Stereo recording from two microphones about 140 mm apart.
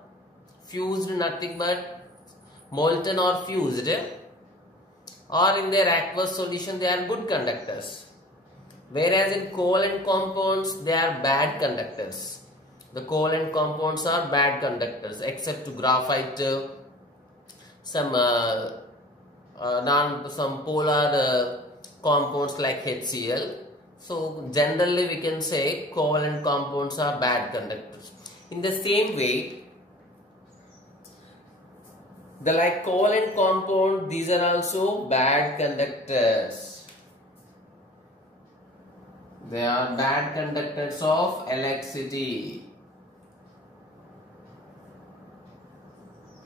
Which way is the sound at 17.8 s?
30° left (ahead or behind).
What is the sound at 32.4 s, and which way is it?
Speech, 60° left (ahead or behind).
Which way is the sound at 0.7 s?
30° left (ahead or behind).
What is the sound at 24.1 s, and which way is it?
Speech, 30° left (ahead or behind).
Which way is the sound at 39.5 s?
25° left (ahead or behind).